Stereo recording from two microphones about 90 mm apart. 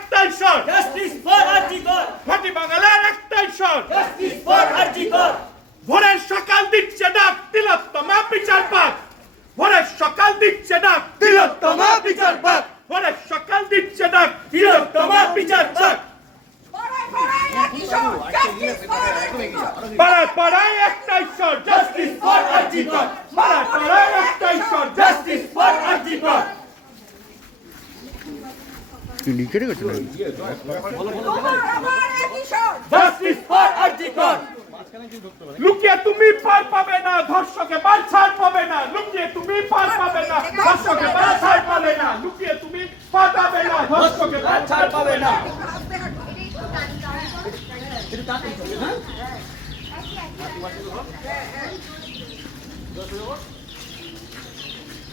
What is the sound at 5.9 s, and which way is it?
A man's voice, 10° left (ahead or behind).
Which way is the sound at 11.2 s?
20° left (ahead or behind).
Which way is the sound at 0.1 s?
Centre (ahead or behind).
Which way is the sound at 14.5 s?
25° right (ahead or behind).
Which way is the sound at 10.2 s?
25° right (ahead or behind).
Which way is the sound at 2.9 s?
5° right (ahead or behind).